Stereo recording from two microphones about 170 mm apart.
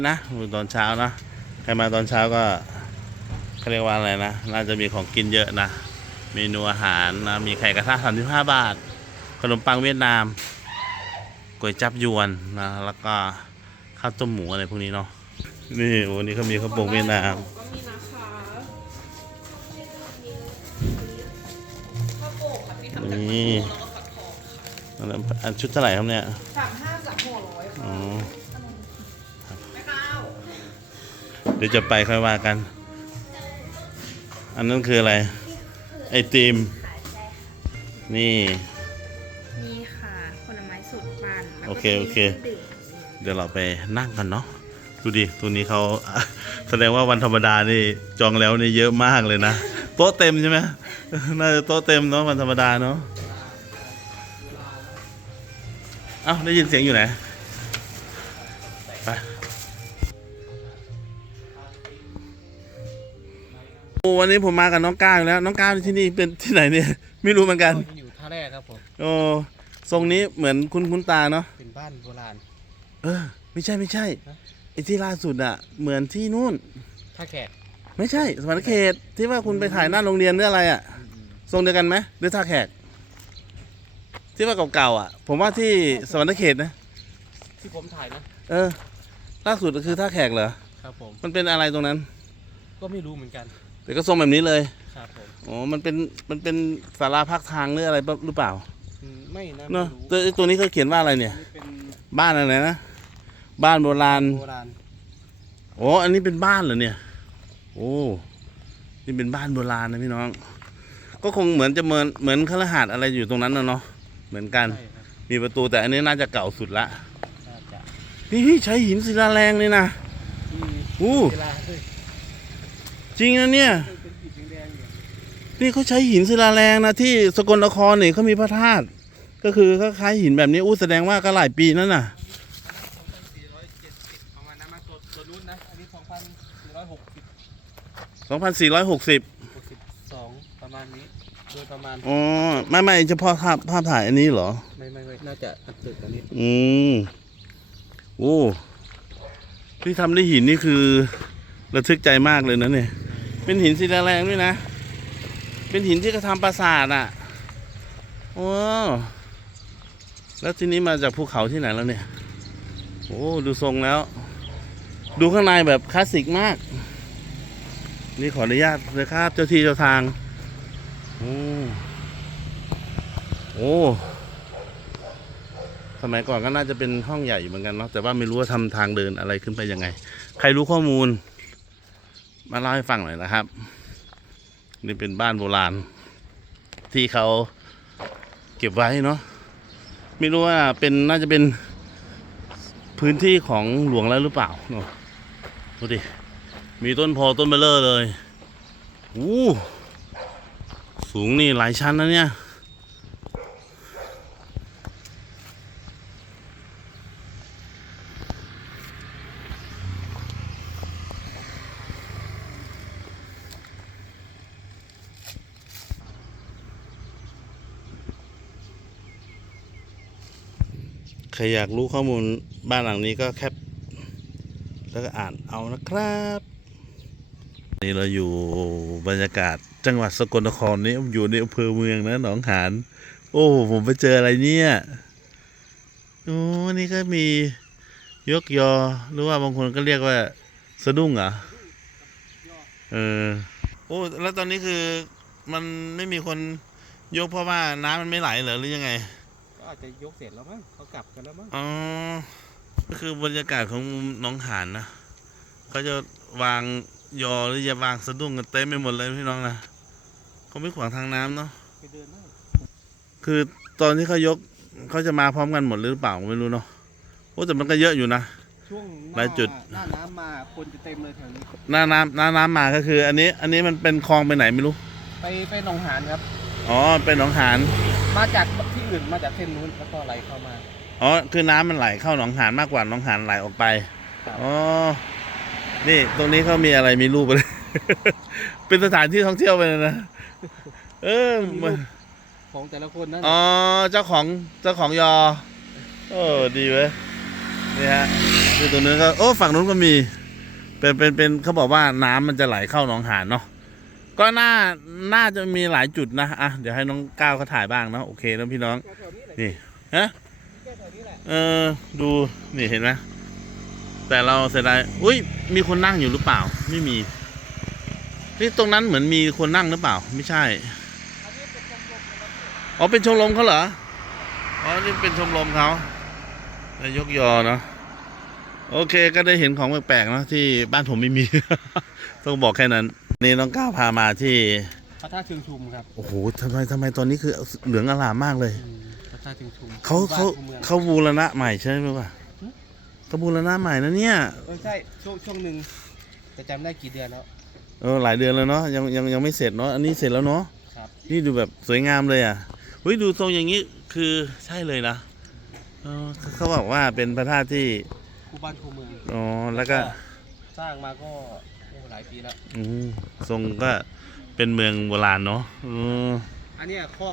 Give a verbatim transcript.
นะตอนเช้านะใครมาตอนเช้าก็เขาเรียกว่าอะไรนะน่าจะมีของกินเยอะนะเมนูอาหารนะมีไข่กระทะสามสิบห้าบาทขนมปังเวียดนามก๋วยจับยวนนะแล้วก็ข้าวต้มหมูอะไรพวกนี้เนาะนี่วันนี้เขามีข้าวโพดเวียดนามก็มีนะคะข้าวโพดค่ะที่ทำจากนี่แล้วก็ผัดทองค่ะอันชุดเท่าไหร่ครับเนี่ยสามห้าสามห่อร้อยค่ะอ๋อไม่เก้าเดี๋ยวจะไปค่อยว่ากันอันนั้นคืออะไรไอติมนี่นี่ค่ะผลไม้สุดปั่นโอเคโอเคเดี๋ยวเราไปนั่งกันเนาะดูดิตัวนี้เขาแสดงว่าวันธรรมดานี่จองแล้วนี่เยอะมากเลยนะโต๊ะเต็มใช่ไหมน่าจะโต๊ะเต็มเนาะวันธรรมดาเนาะเอ้าได้ยินเสียงอยู่ไหนไปโอ้วันนี้ผมมากับน้องก้าวแล้วน้องก้าวที่นี่เป็นที่ไหนเนี่ยไม่รู้เหมือนกันอยู่ท่าแรกครับผมโอ้ทรงนี้เหมือนคุณคุณตาเนาะเป็นบ้านโบราณเออไม่ใช่ไม่ใช่ไอ้ที่ล่าสุดอะเหมือนที่นู่นท่าแขกไม่ใช่สวรรณเขตที่ว่าคุณไปถ่ายหน้าโรงเรียนหรืออะไรอะทรงเดียวกันไหมหรือท่าแขกที่ว่าเก่าๆอะผมว่าที่สวรรณเขตนะที่ผมถ่ายนะเออล่าสุดก็คือท่าแขกเหรอครับผมมันเป็นอะไรตรงนั้นก็ไม่รู้เหมือนกันแต่ก็ทรงแบบนี้เลยครับผมอ๋อมันเป็นมันเป็นศาลาพักทางหรืออะไรหรือเปล่าไม่นะเนาะตัวตัวนี้เขาเขียนว่าอะไรเนี่ยบ้านอะไรนะบ้านโบราณโบราณโอ้อันนี้เป็นบ้านเหรอเนี่ยโอ้นี่เป็นบ้านโบราณนะพี่น้องก็คงเหมือนจะเหมือนเหมือนคฤหาสน์อะไรอยู่ตรงนั้นนะเนาะเหมือนกันมีประตูแต่อันนี้น่าจะเก่าสุดละนี่ใช้หินศิลาแรงเลยนะอู้จริงนะเนี่ยนี่เขาใช้หินศิลาแรงนะที่สกลนครเนี่ยเขามีพระธาตุก็คือเขาคล้ายหินแบบนี้อู้แสดงว่าก็หลายปีนั่นน่ะสองพันสี่ร้อยหกสิบสองประมาณนี้โดยประมาณอ๋อไม่ไม่เฉพาะภาพภาพถ่ายอันนี้เหรอไม่ไม่ไม่น่าจะอันตึกอันนี้อืมโอ้ที่ทำด้วยหินนี่คือระทึกใจมากเลยนะเนี่ยเป็นหินศิลาแรงด้วยนะเป็นหินที่เขาทำปราสาทอ่ะโอ้แล้วที่นี้มาจากภูเขาที่ไหนแล้วเนี่ยโอ้ดูทรงแล้วดูข้างในแบบคลาสสิกมากนี่ขออนุญาตเลยครับเจ้าที่เจ้าทางโอ้โอ้สมัยก่อนก็น่าจะเป็นห้องใหญ่อยู่เหมือนกันเนาะแต่ว่าไม่รู้ว่าทำทางเดินอะไรขึ้นไปยังไงใครรู้ข้อมูลมาเล่าให้ฟังหน่อยนะครับ นี่เป็นบ้านโบราณที่เขาเก็บไว้เนาะไม่รู้ว่าเป็นน่าจะเป็นพื้นที่ของหลวงแล้วหรือเปล่าเนาะดูดิมีต้นโพต้นเบลเลอร์เลยอู้สูงนี่หลายชั้นนะเนี่ยใครอยากรู้ข้อมูลบ้านหลังนี้ก็แคปแล้วก็อ่านเอานะครับนี่เราอยู่บรรยากาศจังหวัดสกลนครนี้อยู่ในอำเภอเมืองนะหนองหานโอ้ผมไปเจออะไรเนี่ยโอ้นี่ก็มียกยอหรือว่าบางคนก็เรียกว่าสะดุ้งเหรอเออโอ้แล้วตอนนี้คือมันไม่มีคนยกเพราะว่าน้ำมันไม่ไหลเหรอหรือยังไงก็อาจจะยกเสร็จแล้วมั้งเขากลับกันแล้วมั้งอ๋อก็คือบรรยากาศของหนองหานนะเขาจะวางยอหรือจะวางสะดุ้งกันเต็มไปหมดเลยพี่น้องนะเขาไม่ขวางทางน้ำเนาะคือตอนที่เขายกเขาจะมาพร้อมกันหมดหรือเปล่าไม่รู้เนาะโอ้แต่มันก็เยอะอยู่นะช่วงหลายจุดหน้าน้ำมาคนจะเต็มเลยแถวนี้หน้าน้ำหน้าน้ำมาก็คืออันนี้อันนี้มันเป็นคลองไปไหนไม่รู้ไปไปหนองหานครับอ๋อเป็นหนองหานมาจากที่อื่นมาจากเส้นนู้นแล้วก็ไหลเข้ามาอ๋อคือน้ำมันไหลเข้าหนองหานมากกว่าหนองหานไหลออกไปอ๋อนี่ตรงนี้เขามีอะไรมีรูปเลยเป็นสถานที่ท่องเที่ยวไปเลยนะเออของแต่ละคนนั่นอ๋อเจ้าของเจ้าของยอโอ้ดีเว้ยนี่ฮะคือตรงนี้ก็โอ้ฝั่งนู้นก็มีเป็นเป็นเป็นเขาบอกว่าน้ำมันจะไหลเข้าหนองหานเนาะก็น่าน่าจะมีหลายจุดนะอ่ะเดี๋ยวให้น้องก้าวเขาถ่ายบ้างเนาะโอเคนะพี่น้องนี่ฮะเออดูนี่เห็นไหมแต่เราเสียดายอุ้ยมีคนนั่งอยู่หรือเปล่าไม่มีนี่ตรงนั้นเหมือนมีคนนั่งหรือเปล่าไม่ใช่อ๋อเป็นชมรมเขาเหรออ๋อนี่เป็นชมรมเขานายกยอเนาะโอเคก็ได้เห็นของแปลกๆเนาะที่บ้านผมไม่มี ต้องบอกแค่นั้นนี่น้องก้าวพามาที่พระธาตุเชิงชุมครับโอ้โหทำไมทำไมตอนนี้คือเหลืองอลามมากเลยพระธาตุเชิงชุมเขาเขาเขาบูรณะใหม่ใช่ไหมวะเขาบูรณะใหม่นะเนี่ยเออใช่ช่วงช่วงหนึ่งแต่จำได้กี่เดือนแล้วเออหลายเดือนแล้วเนาะยังยังยังไม่เสร็จเนาะอันนี้เสร็จแล้วเนาะครับนี่ดูแบบสวยงามเลยอ่ะเฮ้ยดูทรงอย่างนี้คือใช่เลยนะเออเขาบอกว่าเป็นพระธาตุที่คู่บ้านคู่เมืองอ๋อแล้วก็สร้างมาก็หลายปีแล้วอืมทรงก็เป็นเมืองโบราณเนาะอันนี้ข้อ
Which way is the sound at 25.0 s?
5° left (ahead or behind).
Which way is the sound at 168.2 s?
20° left (ahead or behind).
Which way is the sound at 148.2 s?
15° left (ahead or behind).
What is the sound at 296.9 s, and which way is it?
Vehicle, 90° left.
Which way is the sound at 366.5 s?
90° left.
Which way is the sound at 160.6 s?
5° left (ahead or behind).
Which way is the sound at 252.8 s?
5° left (ahead or behind).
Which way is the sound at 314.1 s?
Centre (ahead or behind).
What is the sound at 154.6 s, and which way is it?
Vehicle, 75° left (ahead or behind).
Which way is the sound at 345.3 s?
55° left (ahead or behind).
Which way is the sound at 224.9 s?
5° left (ahead or behind).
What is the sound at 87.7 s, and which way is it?
Speech, 15° left (ahead or behind).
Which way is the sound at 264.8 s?
10° right (ahead or behind).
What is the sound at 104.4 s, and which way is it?
Speech, 15° right (ahead or behind).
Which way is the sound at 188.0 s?
15° left (ahead or behind).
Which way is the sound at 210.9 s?
60° left (ahead or behind).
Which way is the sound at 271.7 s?
Centre (ahead or behind).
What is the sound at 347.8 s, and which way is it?
A man's voice, 20° right (ahead or behind).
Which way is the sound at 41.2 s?
80° left.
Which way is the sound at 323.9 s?
25° left (ahead or behind).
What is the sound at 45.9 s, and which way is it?
Speech, centre (ahead or behind).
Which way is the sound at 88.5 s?
15° right (ahead or behind).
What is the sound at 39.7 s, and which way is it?
Music, 60° left (ahead or behind).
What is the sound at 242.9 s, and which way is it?
Speech, 5° left (ahead or behind).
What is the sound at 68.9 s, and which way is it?
Speech, centre (ahead or behind).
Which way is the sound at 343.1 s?
15° right (ahead or behind).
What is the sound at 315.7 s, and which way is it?
Speech, centre (ahead or behind).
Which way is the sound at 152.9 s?
75° left (ahead or behind).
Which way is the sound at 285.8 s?
15° left (ahead or behind).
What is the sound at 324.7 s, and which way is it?
Speech, centre (ahead or behind).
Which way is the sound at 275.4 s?
25° left (ahead or behind).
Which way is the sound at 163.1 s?
10° left (ahead or behind).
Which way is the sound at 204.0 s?
90° left.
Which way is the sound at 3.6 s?
Centre (ahead or behind).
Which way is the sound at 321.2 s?
55° left (ahead or behind).